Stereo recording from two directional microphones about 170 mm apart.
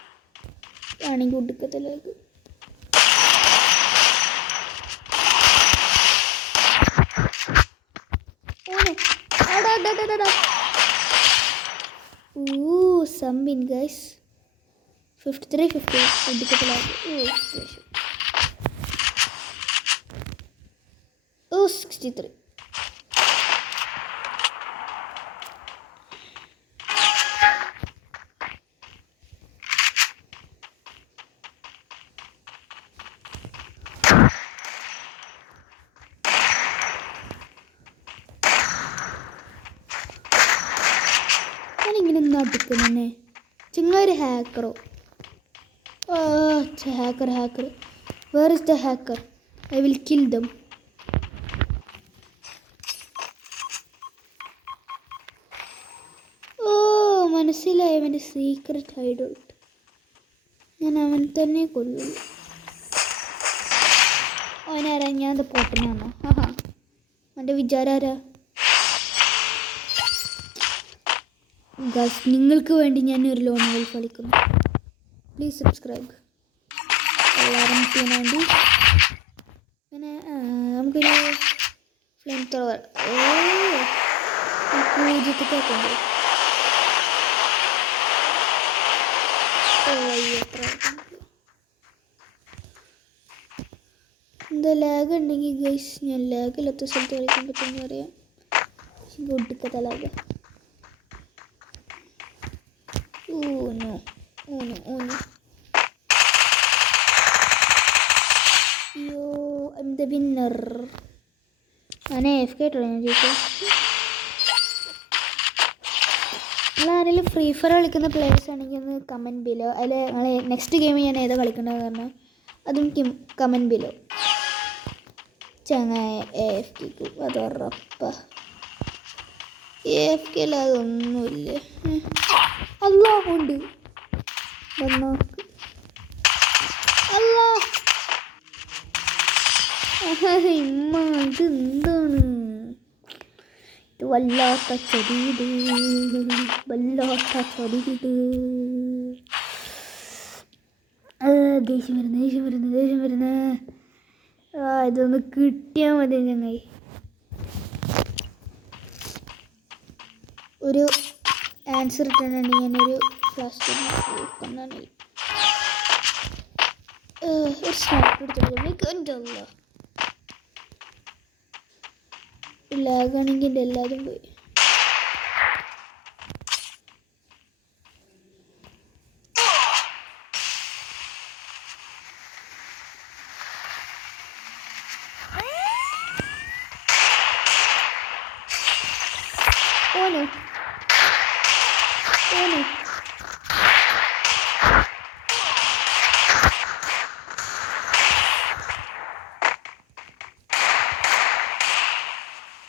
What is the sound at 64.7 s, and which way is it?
A child's voice, 30° left (ahead or behind).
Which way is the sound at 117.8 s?
20° left (ahead or behind).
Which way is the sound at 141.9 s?
20° right (ahead or behind).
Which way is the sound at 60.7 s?
5° left (ahead or behind).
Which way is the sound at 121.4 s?
10° left (ahead or behind).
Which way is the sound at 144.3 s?
90° left.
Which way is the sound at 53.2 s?
65° left (ahead or behind).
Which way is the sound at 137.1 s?
30° left (ahead or behind).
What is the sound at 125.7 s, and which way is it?
Speech, 25° left (ahead or behind).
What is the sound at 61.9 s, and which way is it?
Speech, 65° left (ahead or behind).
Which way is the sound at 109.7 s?
25° left (ahead or behind).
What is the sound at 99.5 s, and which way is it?
Speech, 30° left (ahead or behind).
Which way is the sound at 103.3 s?
5° left (ahead or behind).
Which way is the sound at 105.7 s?
70° left (ahead or behind).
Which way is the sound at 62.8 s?
65° left (ahead or behind).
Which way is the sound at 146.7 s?
5° left (ahead or behind).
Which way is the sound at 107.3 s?
90° left.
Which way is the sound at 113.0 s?
90° left.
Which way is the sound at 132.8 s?
25° left (ahead or behind).